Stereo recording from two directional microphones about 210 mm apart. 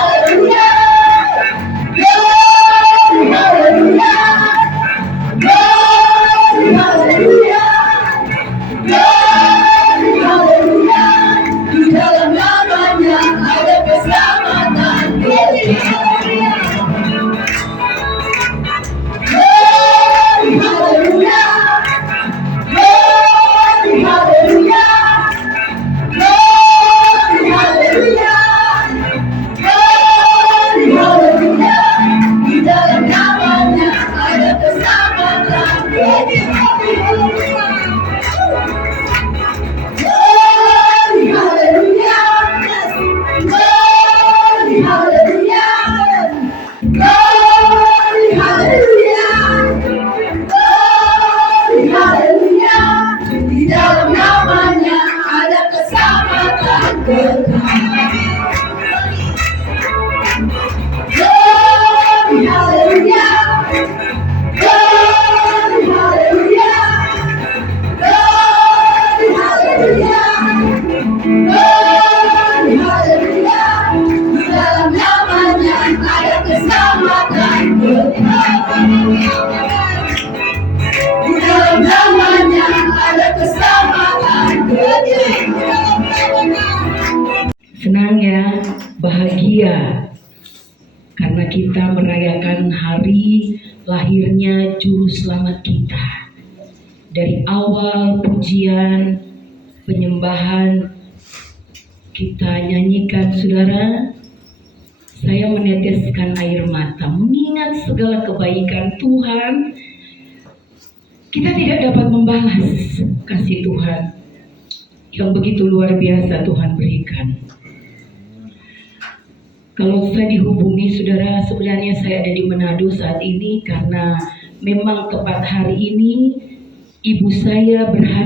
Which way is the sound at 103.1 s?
50° right (ahead or behind).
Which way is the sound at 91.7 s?
50° right (ahead or behind).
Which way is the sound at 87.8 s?
50° right (ahead or behind).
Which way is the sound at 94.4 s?
50° right (ahead or behind).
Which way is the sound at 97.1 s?
50° right (ahead or behind).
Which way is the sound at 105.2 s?
50° right (ahead or behind).